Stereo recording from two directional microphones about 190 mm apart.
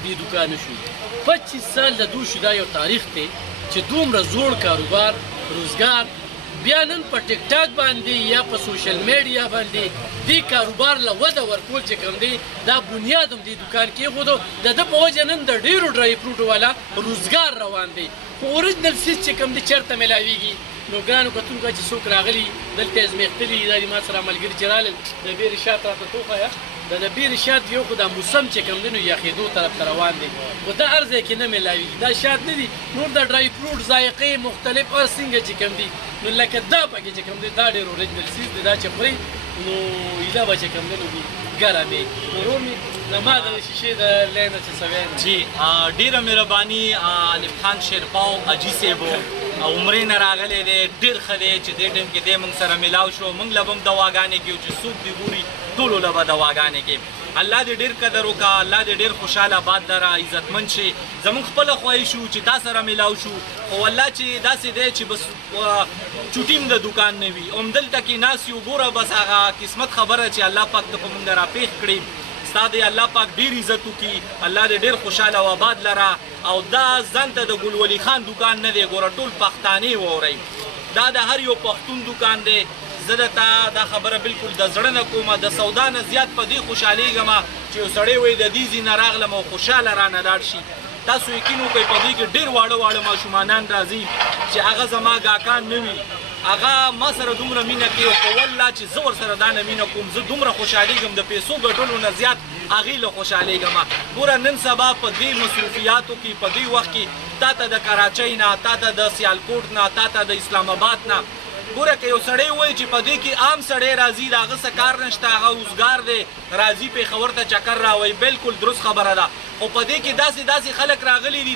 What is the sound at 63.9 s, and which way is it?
Speech, 10° right (ahead or behind).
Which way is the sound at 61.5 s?
10° right (ahead or behind).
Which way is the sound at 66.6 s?
10° right (ahead or behind).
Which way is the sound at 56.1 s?
15° right (ahead or behind).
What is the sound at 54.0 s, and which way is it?
Speech, 10° right (ahead or behind).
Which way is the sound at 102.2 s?
10° right (ahead or behind).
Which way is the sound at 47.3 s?
5° right (ahead or behind).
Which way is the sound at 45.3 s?
5° right (ahead or behind).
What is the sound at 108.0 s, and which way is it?
Speech, 10° right (ahead or behind).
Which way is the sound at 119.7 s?
10° right (ahead or behind).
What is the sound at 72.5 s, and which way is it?
Speech, 10° right (ahead or behind).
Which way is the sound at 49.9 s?
10° right (ahead or behind).